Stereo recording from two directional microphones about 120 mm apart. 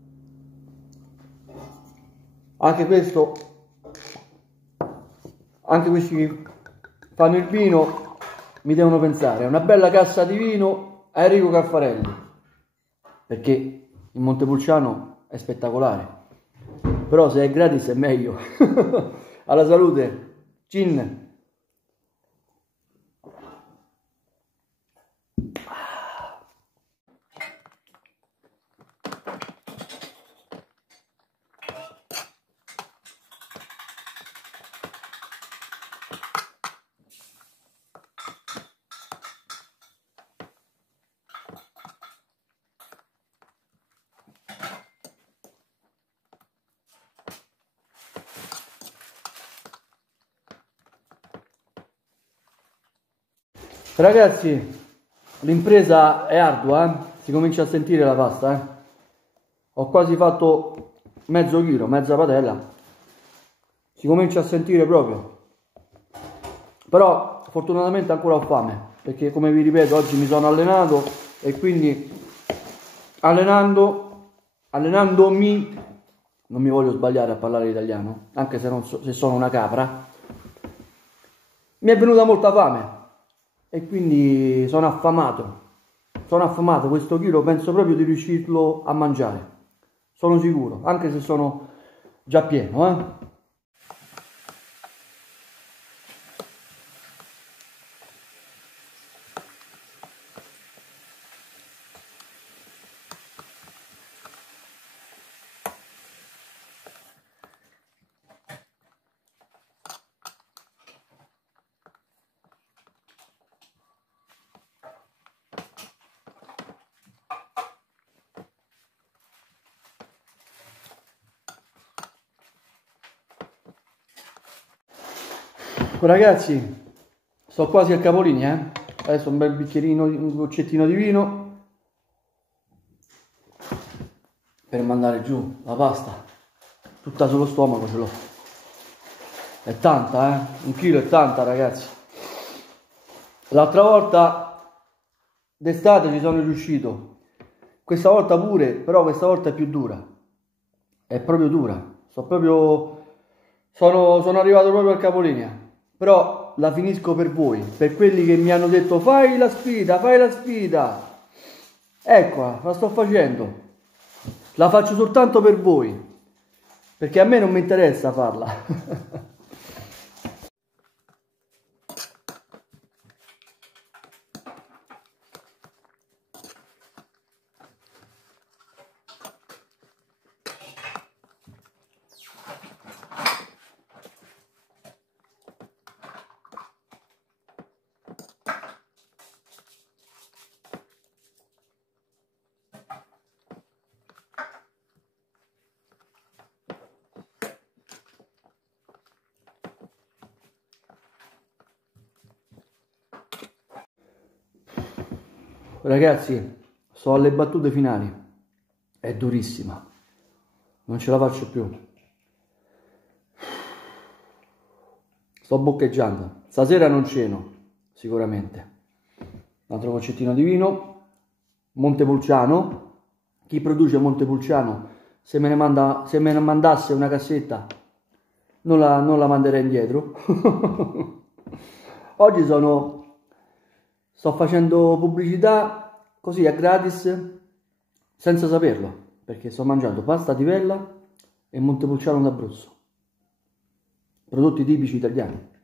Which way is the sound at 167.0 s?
10° left (ahead or behind).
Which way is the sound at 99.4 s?
10° left (ahead or behind).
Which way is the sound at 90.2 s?
20° left (ahead or behind).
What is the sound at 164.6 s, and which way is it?
Speech, 15° left (ahead or behind).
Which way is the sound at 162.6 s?
10° left (ahead or behind).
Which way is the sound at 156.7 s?
10° left (ahead or behind).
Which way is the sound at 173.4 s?
10° left (ahead or behind).